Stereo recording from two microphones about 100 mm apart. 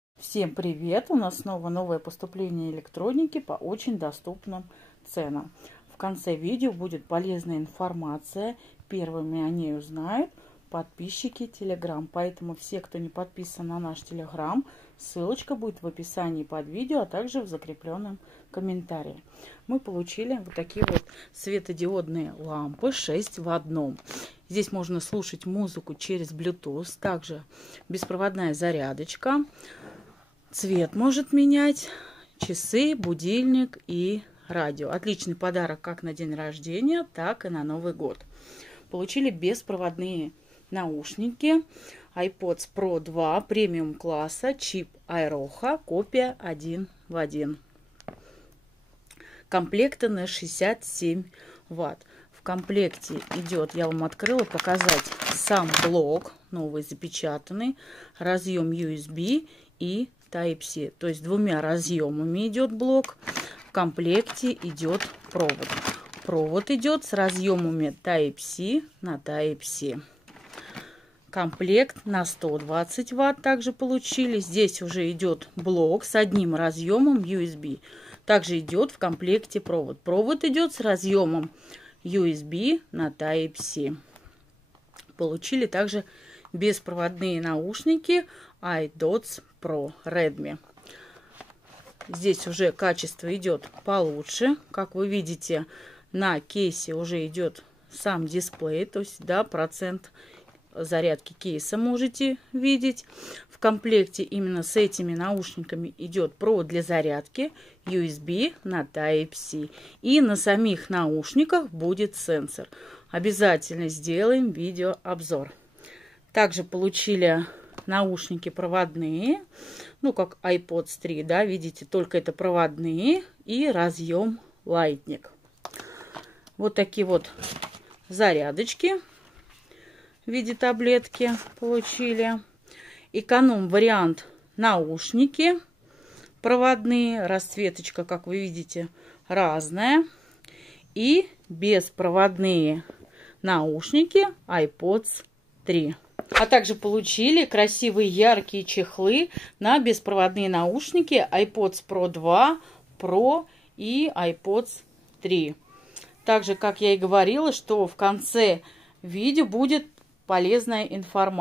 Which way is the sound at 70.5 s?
Centre (ahead or behind).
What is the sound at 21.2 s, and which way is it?
Speech, centre (ahead or behind).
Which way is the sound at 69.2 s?
Centre (ahead or behind).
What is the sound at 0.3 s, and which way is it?
Speech, 25° left (ahead or behind).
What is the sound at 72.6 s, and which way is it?
Speech, centre (ahead or behind).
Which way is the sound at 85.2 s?
5° right (ahead or behind).